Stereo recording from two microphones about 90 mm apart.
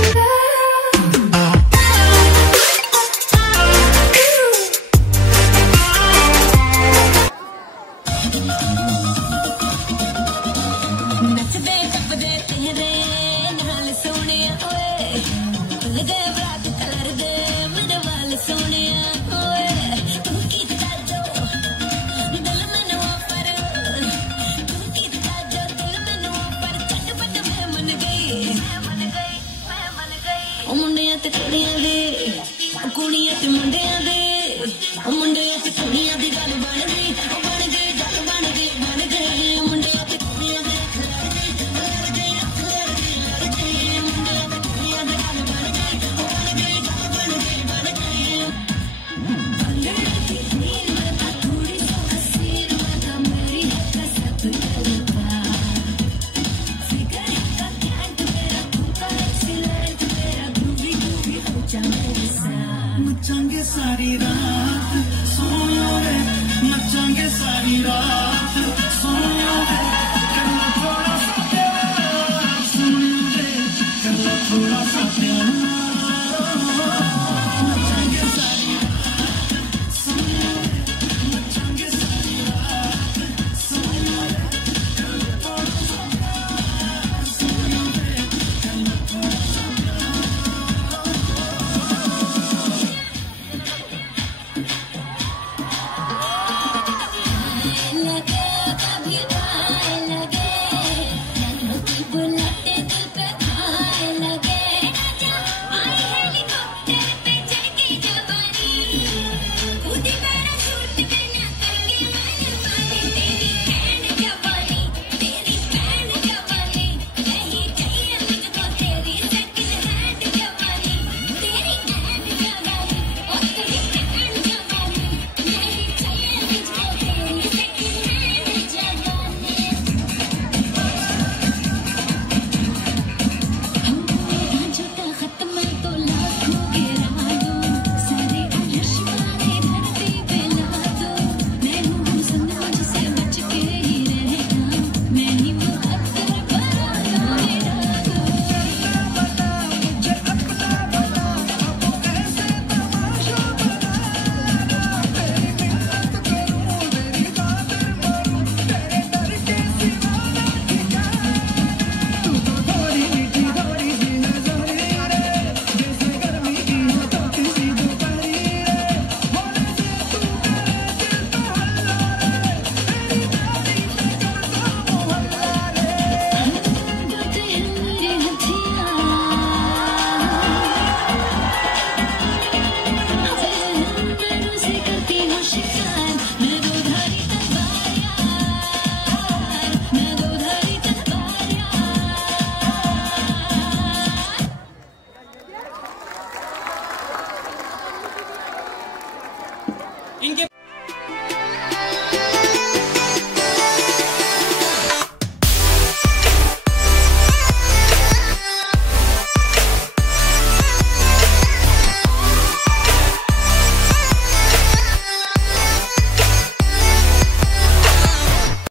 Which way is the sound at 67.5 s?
15° left (ahead or behind).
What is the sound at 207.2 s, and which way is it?
Music, centre (ahead or behind).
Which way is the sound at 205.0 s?
Centre (ahead or behind).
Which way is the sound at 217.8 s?
Centre (ahead or behind).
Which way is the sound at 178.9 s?
20° left (ahead or behind).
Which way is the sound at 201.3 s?
Centre (ahead or behind).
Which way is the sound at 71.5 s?
20° left (ahead or behind).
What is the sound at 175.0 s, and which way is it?
Music, 20° left (ahead or behind).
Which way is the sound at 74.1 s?
20° left (ahead or behind).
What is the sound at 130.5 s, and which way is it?
Music, 15° left (ahead or behind).